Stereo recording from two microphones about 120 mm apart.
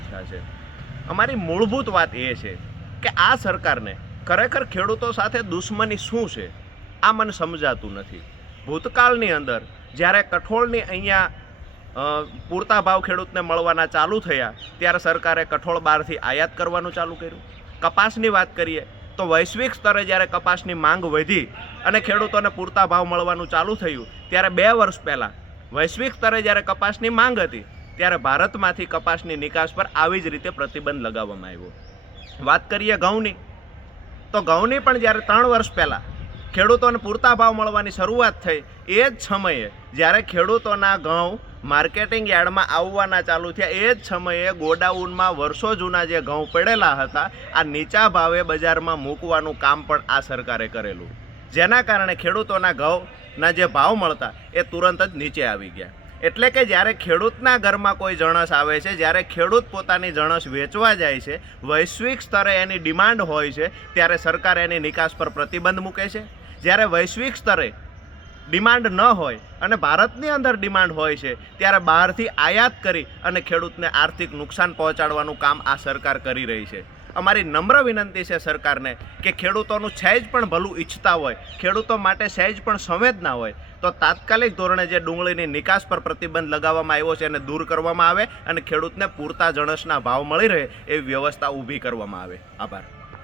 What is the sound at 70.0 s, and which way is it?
A man's voice, 35° left (ahead or behind).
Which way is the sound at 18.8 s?
40° left (ahead or behind).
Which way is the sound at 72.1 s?
40° left (ahead or behind).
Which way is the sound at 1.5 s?
35° left (ahead or behind).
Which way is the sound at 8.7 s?
40° left (ahead or behind).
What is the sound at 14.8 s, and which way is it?
Speech, 30° left (ahead or behind).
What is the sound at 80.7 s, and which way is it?
A man's voice, 45° left (ahead or behind).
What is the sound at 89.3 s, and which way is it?
A man's voice, 40° left (ahead or behind).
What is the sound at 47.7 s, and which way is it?
Speech, 45° left (ahead or behind).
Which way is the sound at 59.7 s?
40° left (ahead or behind).